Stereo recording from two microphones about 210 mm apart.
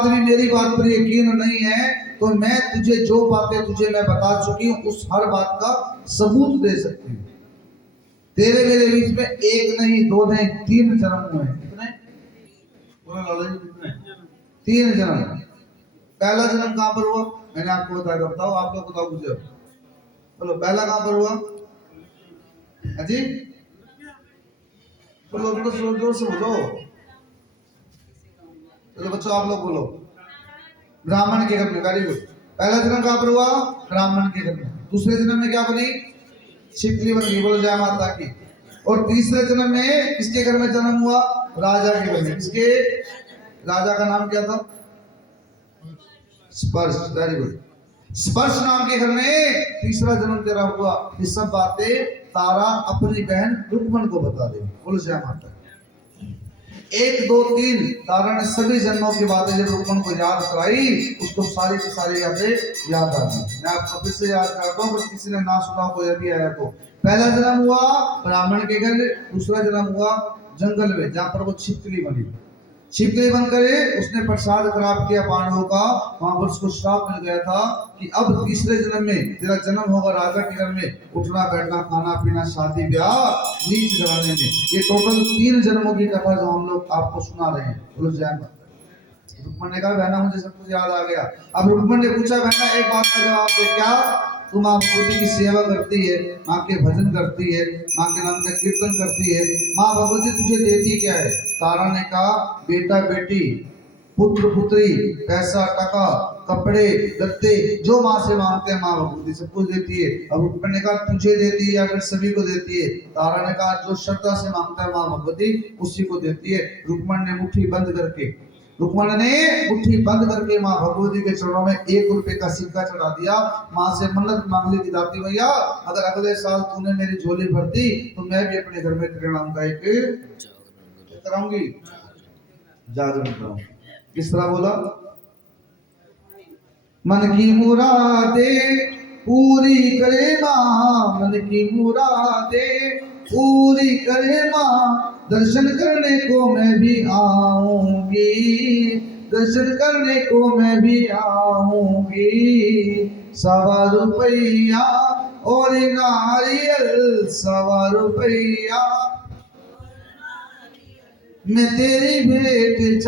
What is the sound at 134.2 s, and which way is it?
A man's voice, 20° right (ahead or behind).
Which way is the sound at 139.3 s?
30° right (ahead or behind).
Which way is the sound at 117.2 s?
15° right (ahead or behind).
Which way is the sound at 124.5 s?
20° right (ahead or behind).